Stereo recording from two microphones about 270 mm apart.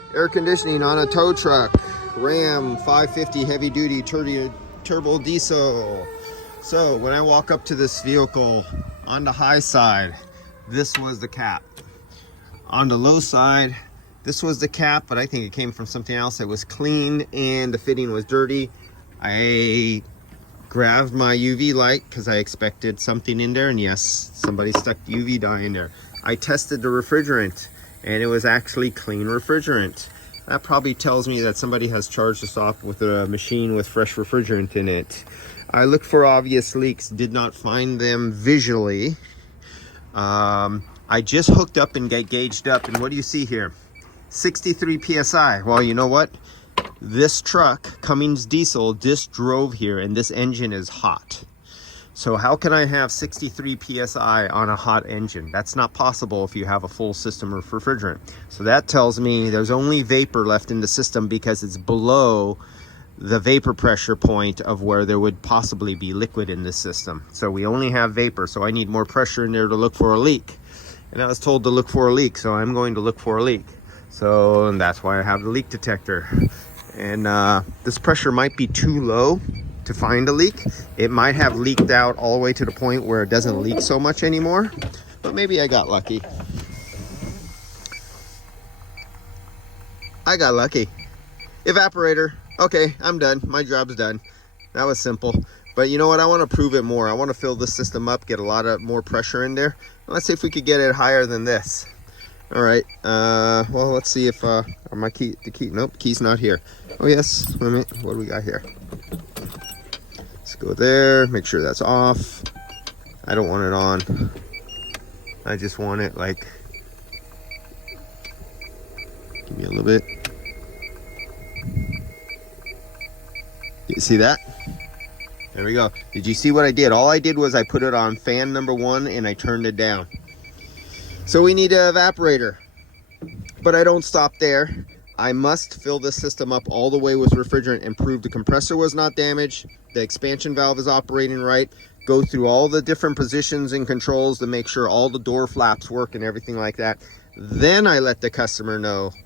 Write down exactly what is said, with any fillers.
Air conditioning on a tow truck. Ram five fifty heavy duty tur turbo diesel. So when I walk up to this vehicle on the high side, this was the cap. On the low side, this was the cap, but I think it came from something else. It was clean and the fitting was dirty. I grabbed my U V light because I expected something in there, and yes, somebody stuck U V dye in there. I tested the refrigerant and it was actually clean refrigerant. That probably tells me that somebody has charged this off with a machine with fresh refrigerant in it. I looked for obvious leaks, did not find them visually. Um, I just hooked up and got gauged up, and what do you see here? sixty-three P S I. Well, you know what? This truck, Cummins diesel, just drove here and this engine is hot. So how can I have sixty-three P S I on a hot engine? That's not possible if you have a full system of refrigerant. So that tells me there's only vapor left in the system because it's below the vapor pressure point of where there would possibly be liquid in this system. So we only have vapor, so I need more pressure in there to look for a leak. And I was told to look for a leak, so I'm going to look for a leak. So and that's why I have the leak detector. And uh, this pressure might be too low to find a leak. It might have leaked out all the way to the point where it doesn't leak so much anymore, but maybe I got lucky. I got lucky. Evaporator. Okay, I'm done. My job's done. That was simple. But you know what? I want to prove it more. I want to fill this system up, get a lot of more pressure in there. Let's see if we could get it higher than this. All right. Uh, well, let's see if uh, my key, the key, nope, key's not here. Oh yes. Wait a minute. What do we got here? Let's go there. Make sure that's off. I don't want it on. I just want it like. Give me a little bit. You see that? There we go. Did you see what I did? All I did was I put it on fan number one and I turned it down. So we need an evaporator, but I don't stop there. I must fill this system up all the way with refrigerant and prove the compressor was not damaged, the expansion valve is operating right, go through all the different positions and controls to make sure all the door flaps work and everything like that. Then I let the customer know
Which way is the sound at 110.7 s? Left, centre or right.
Centre.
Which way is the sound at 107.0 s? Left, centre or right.
Right.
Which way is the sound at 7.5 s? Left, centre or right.
Left.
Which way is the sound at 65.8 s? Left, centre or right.
Centre.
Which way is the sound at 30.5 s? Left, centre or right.
Centre.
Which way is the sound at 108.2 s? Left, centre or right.
Centre.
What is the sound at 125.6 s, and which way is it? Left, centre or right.
Speech, centre.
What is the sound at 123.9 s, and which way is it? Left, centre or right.
Speech, right.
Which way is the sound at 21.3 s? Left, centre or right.
Centre.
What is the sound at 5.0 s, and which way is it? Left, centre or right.
Speech, left.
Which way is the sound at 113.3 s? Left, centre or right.
Centre.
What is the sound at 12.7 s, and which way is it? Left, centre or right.
Speech, centre.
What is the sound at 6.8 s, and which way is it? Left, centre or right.
Speech, left.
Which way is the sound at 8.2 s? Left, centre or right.
Left.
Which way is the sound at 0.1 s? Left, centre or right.
Centre.